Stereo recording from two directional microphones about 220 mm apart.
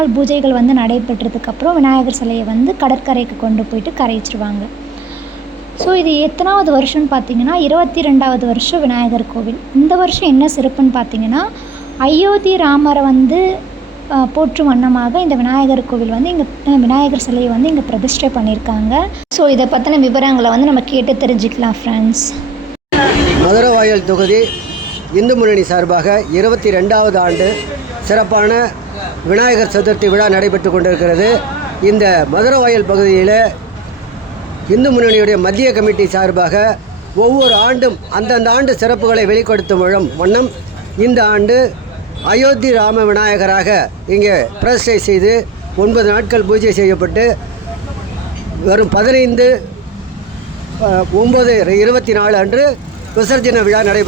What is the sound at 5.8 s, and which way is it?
A woman's voice, 10° right (ahead or behind).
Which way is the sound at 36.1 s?
45° right (ahead or behind).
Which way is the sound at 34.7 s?
40° right (ahead or behind).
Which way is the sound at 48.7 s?
45° right (ahead or behind).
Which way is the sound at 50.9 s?
45° right (ahead or behind).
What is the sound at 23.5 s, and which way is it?
Speech, 40° right (ahead or behind).